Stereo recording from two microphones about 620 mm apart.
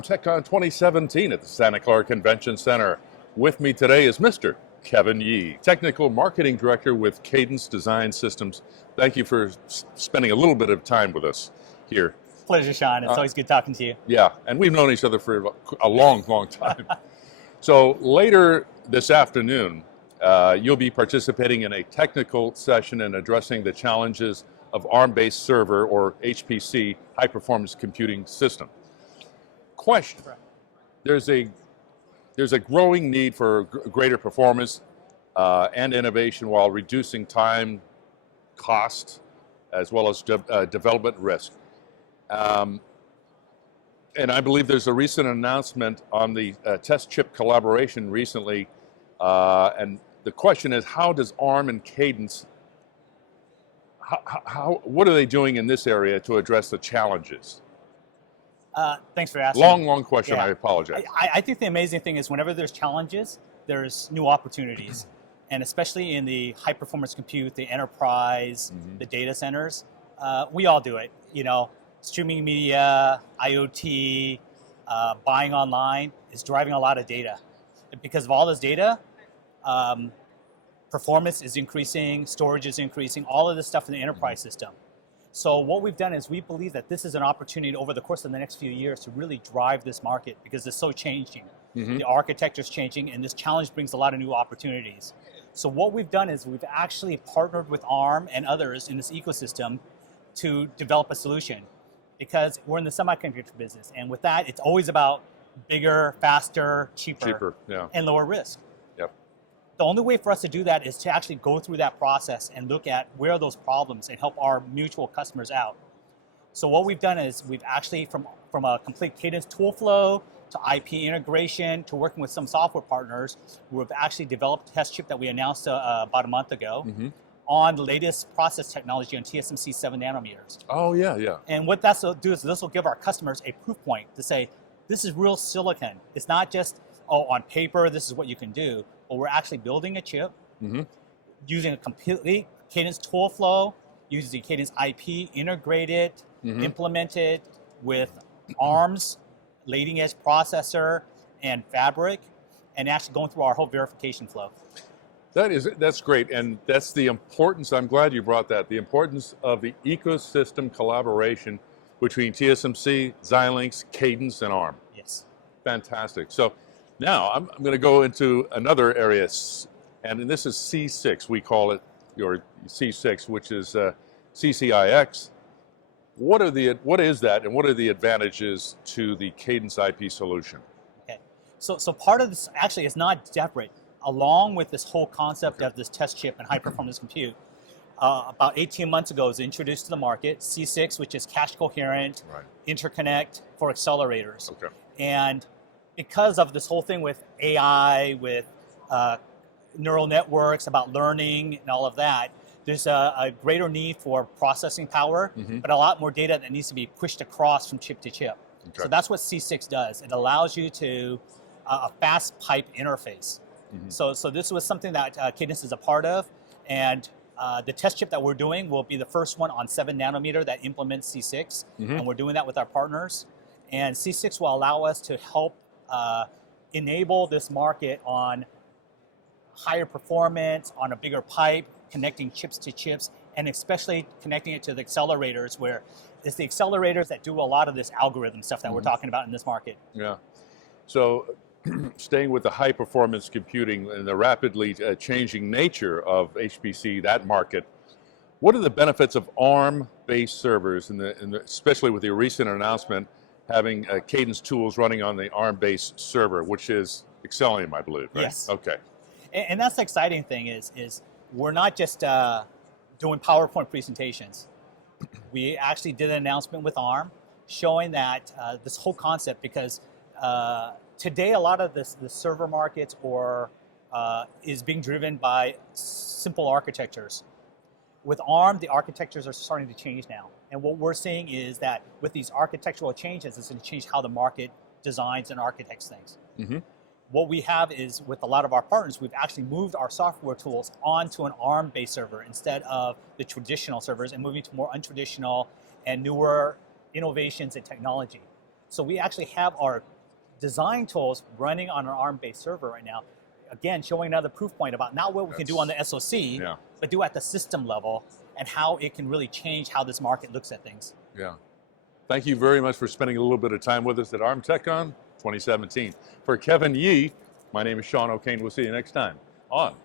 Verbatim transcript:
TechCon twenty seventeen at the Santa Clara Convention Center. With me today is Mister Kevin Yee, Technical Marketing Director with Cadence Design Systems. Thank you for spending a little bit of time with us here. Pleasure, Sean. It's uh, always good talking to you. Yeah, and we've known each other for a long, long time. So later this afternoon, uh, you'll be participating in a technical session and addressing the challenges of ARM-based server, or H P C, high-performance computing system. Question. There's a, there's a growing need for greater performance uh, and innovation while reducing time, cost, as well as de uh, development risk. Um, and I believe there's a recent announcement on the uh, test chip collaboration recently, uh, and the question is, how does ARM and Cadence, how, how, what are they doing in this area to address the challenges? Uh, thanks for asking. Long, long question, yeah. I apologize. I, I think the amazing thing is whenever there's challenges, there's new opportunities. And especially in the high performance compute, the enterprise, mm-hmm. the data centers, uh, we all do it. You know, streaming media, I O T, uh, buying online is driving a lot of data. And because of all this data, um, performance is increasing, storage is increasing, all of this stuff in the enterprise mm-hmm. system. So what we've done is we believe that this is an opportunity over the course of the next few years to really drive this market because it's so changing. Mm-hmm. The architecture is changing, and this challenge brings a lot of new opportunities. So what we've done is we've actually partnered with ARM and others in this ecosystem to develop a solution, because we're in the semiconductor business, and with that, it's always about bigger, faster, cheaper, cheaper yeah. and lower risk. Yep. The only way for us to do that is to actually go through that process and look at where are those problems and help our mutual customers out. So what we've done is we've actually, from, from a complete Cadence tool flow to I P integration to working with some software partners, we've actually developed a test chip that we announced uh, about a month ago mm-hmm. on the latest process technology on T S M C seven nanometers. Oh, yeah, yeah. And what that's will do is this will give our customers a proof point to say, this is real silicon. It's not just, oh, on paper, this is what you can do. But we're actually building a chip mm-hmm. using a completely Cadence tool flow, using Cadence I P integrated, mm-hmm. implemented with ARM's leading edge processor and fabric, and actually going through our whole verification flow. That is, that's great, and that's the importance, I'm glad you brought that, the importance of the ecosystem collaboration between T S M C, Xilinx, Cadence, and ARM. Yes. Fantastic. So now I'm, I'm going to go into another area, and this is C six, we call it, or C six, which is uh, C C I X, What are the what is that, and what are the advantages to the Cadence I P solution? Okay, so so part of this actually is not separate. Along with this whole concept okay. of this test chip and high performance compute, uh, about eighteen months ago, it was introduced to the market C six, which is cache coherent right. interconnect for accelerators. Okay. And because of this whole thing with A I, with uh, neural networks, about learning and all of that, there's a, a greater need for processing power, mm-hmm. but a lot more data that needs to be pushed across from chip to chip. Okay. So that's what C six does. It allows you to uh, a fast pipe interface. Mm-hmm. So, so this was something that uh, Cadence is a part of, and uh, the test chip that we're doing will be the first one on seven nanometer that implements C six, mm-hmm. and we're doing that with our partners. And C six will allow us to help uh, enable this market on higher performance, on a bigger pipe, connecting chips to chips, and especially connecting it to the accelerators, where it's the accelerators that do a lot of this algorithm stuff that mm-hmm. we're talking about in this market. Yeah. So, staying with the high performance computing and the rapidly uh, changing nature of H P C, that market, what are the benefits of ARM-based servers, in the, in the, especially with the recent announcement having uh, Cadence tools running on the ARM-based server, which is Xcelium, I believe, right? Yes. Okay. And, and that's the exciting thing is, is we're not just uh, doing PowerPoint presentations. We actually did an announcement with ARM showing that uh, this whole concept, because uh, today, a lot of this, the server markets or uh, is being driven by simple architectures. With ARM, the architectures are starting to change now. And what we're seeing is that with these architectural changes, it's going to change how the market designs and architects things. Mm-hmm. What we have is, with a lot of our partners, we've actually moved our software tools onto an ARM-based server instead of the traditional servers, and moving to more untraditional and newer innovations in technology. So we actually have our design tools running on an ARM-based server right now. Again, showing another proof point about not what we That's, can do on the S O C, yeah. but do at the system level, and how it can really change how this market looks at things. Yeah. Thank you very much for spending a little bit of time with us at ARMTechCon twenty seventeen. For Kevin Yee, my name is Sean O'Kane. We'll see you next time on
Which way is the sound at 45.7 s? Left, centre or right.
Left.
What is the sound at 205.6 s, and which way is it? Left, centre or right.
Speech, right.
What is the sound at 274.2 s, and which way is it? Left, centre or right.
Speech, right.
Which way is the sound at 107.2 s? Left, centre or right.
Left.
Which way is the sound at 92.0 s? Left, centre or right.
Right.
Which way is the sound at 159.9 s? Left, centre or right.
Left.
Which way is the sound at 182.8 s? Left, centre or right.
Right.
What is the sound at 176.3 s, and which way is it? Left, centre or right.
Speech, left.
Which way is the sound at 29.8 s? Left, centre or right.
Left.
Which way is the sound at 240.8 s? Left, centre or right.
Left.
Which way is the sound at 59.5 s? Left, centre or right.
Left.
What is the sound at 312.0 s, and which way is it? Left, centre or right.
Speech, left.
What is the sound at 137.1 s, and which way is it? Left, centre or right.
Speech, right.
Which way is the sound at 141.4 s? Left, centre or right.
Right.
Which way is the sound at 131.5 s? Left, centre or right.
Right.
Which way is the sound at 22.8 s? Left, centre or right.
Left.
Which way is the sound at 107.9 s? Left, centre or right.
Right.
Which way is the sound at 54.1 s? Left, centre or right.
Left.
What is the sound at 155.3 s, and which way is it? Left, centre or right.
Speech, left.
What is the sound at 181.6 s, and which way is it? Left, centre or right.
Speech, right.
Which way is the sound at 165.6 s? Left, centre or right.
Left.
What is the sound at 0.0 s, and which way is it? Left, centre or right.
Speech, left.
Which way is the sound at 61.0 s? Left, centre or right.
Right.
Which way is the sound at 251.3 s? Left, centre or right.
Left.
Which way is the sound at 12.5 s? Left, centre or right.
Right.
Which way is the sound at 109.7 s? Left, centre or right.
Right.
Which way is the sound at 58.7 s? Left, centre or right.
Right.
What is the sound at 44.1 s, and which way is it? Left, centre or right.
Speech, left.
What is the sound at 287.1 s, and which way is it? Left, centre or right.
Speech, right.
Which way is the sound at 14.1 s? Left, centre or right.
Left.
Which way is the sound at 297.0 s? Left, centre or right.
Right.